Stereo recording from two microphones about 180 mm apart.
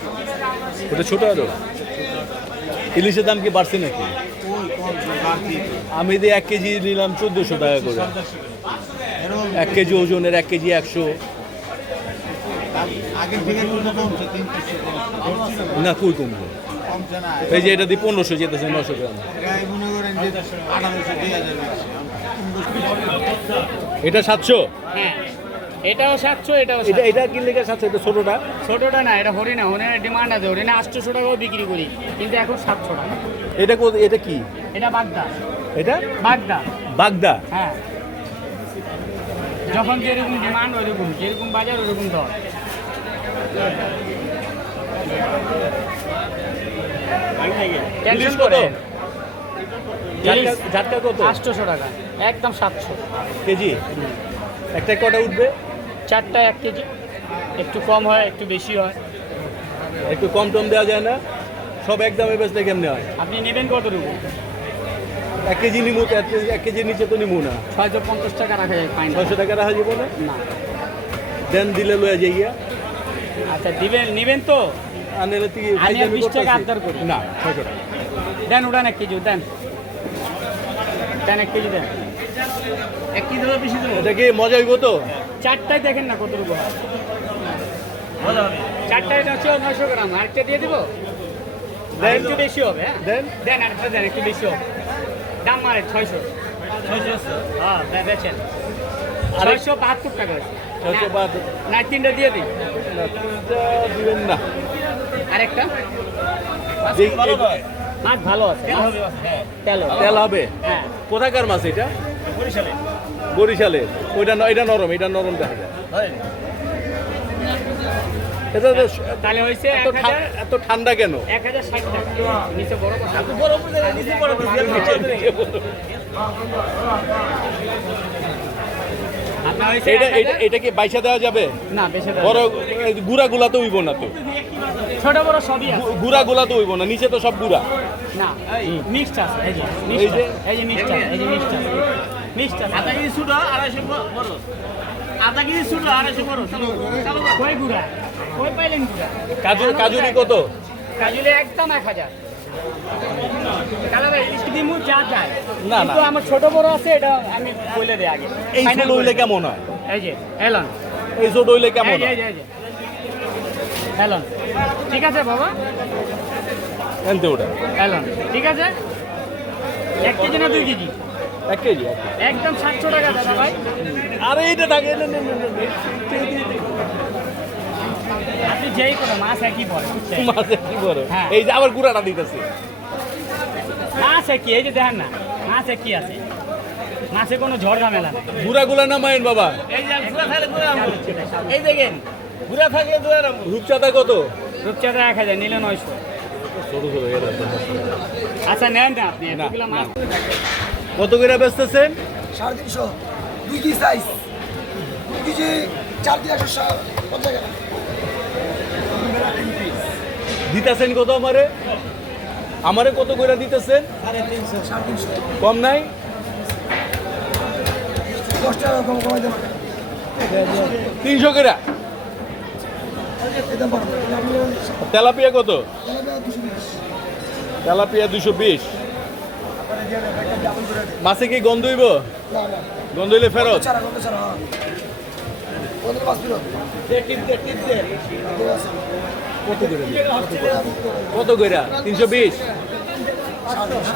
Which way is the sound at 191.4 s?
25° left (ahead or behind).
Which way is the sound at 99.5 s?
65° right (ahead or behind).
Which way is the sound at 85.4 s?
45° right (ahead or behind).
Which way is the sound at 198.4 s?
50° right (ahead or behind).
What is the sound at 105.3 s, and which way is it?
Speech, 60° right (ahead or behind).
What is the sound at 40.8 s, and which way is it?
Speech, 40° right (ahead or behind).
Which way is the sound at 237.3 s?
35° left (ahead or behind).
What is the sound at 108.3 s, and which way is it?
Speech, 20° right (ahead or behind).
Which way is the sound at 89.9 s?
30° right (ahead or behind).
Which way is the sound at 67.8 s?
40° right (ahead or behind).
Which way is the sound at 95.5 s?
55° right (ahead or behind).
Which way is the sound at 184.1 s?
35° right (ahead or behind).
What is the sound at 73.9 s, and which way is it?
Speech, 45° right (ahead or behind).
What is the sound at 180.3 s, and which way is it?
A man's voice, 5° right (ahead or behind).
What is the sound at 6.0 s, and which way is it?
A man's voice, 5° left (ahead or behind).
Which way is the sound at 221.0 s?
5° right (ahead or behind).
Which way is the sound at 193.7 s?
10° right (ahead or behind).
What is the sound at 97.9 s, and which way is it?
A man's voice, 65° right (ahead or behind).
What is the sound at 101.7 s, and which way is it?
A man's voice, 50° right (ahead or behind).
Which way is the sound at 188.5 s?
5° right (ahead or behind).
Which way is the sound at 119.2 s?
55° right (ahead or behind).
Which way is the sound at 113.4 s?
5° right (ahead or behind).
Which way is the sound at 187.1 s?
50° right (ahead or behind).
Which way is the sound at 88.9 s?
45° right (ahead or behind).